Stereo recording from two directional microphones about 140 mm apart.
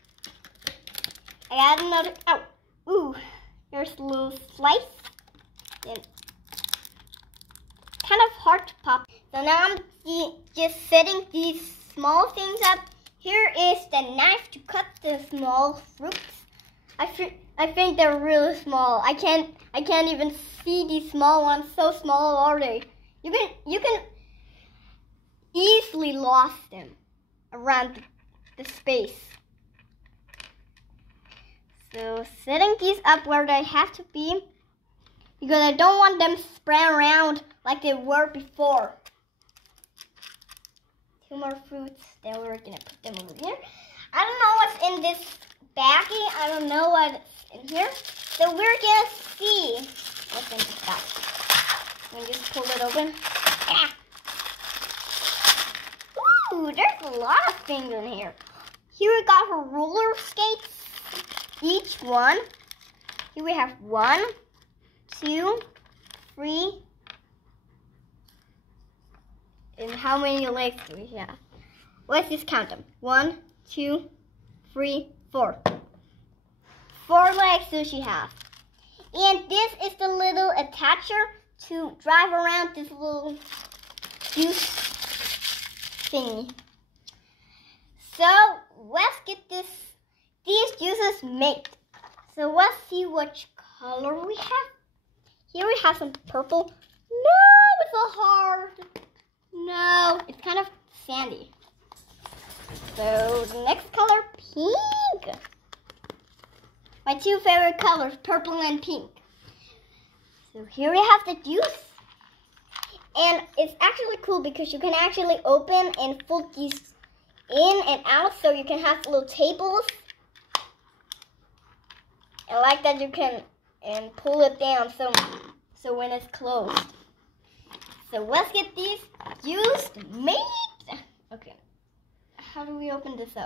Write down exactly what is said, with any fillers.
I got another, oh, ooh, there's a little slice. And kind of hard to pop. So now I'm just setting these small things up. Here is the knife to cut the small fruits. I, I think they're really small. I can't, I can't even see these small ones. So small are they? You can, you can easily lose them around the, the space. So setting these up where they have to be, because I don't want them spread around like they were before. Two more fruits, then we're gonna put them over here. I don't know what's in this baggie. I don't know what's in here. So we're gonna see what's in this bag. Let me just pull it open. Ah. Ooh, there's a lot of things in here. Here we got her roller skates, each one. Here we have one, two, three. And how many legs do we have? Let's just count them. One, two, three, four. Four legs does she have. And this is the little attacher to drive around this little juice thingy. So let's get this these juices made. So let's see which color we have. Here we have some purple. No, it's so hard. No, it's kind of sandy. So the next color, pink. My two favorite colors, purple and pink. So here we have the juice. And it's actually cool because you can actually open and fold these in and out, so you can have little tables. And like that you can and pull it down so so when it's closed. So let's get these juice made. Okay. How do we open this up?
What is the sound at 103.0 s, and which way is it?
A child's voice, 35° right (ahead or behind).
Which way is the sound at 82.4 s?
30° right (ahead or behind).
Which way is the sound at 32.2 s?
20° right (ahead or behind).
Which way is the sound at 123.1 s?
40° right (ahead or behind).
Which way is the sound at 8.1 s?
40° right (ahead or behind).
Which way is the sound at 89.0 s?
25° right (ahead or behind).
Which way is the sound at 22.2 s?
30° right (ahead or behind).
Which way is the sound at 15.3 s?
20° right (ahead or behind).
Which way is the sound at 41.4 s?
20° right (ahead or behind).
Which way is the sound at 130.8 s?
35° right (ahead or behind).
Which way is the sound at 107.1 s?
30° right (ahead or behind).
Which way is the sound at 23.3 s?
35° right (ahead or behind).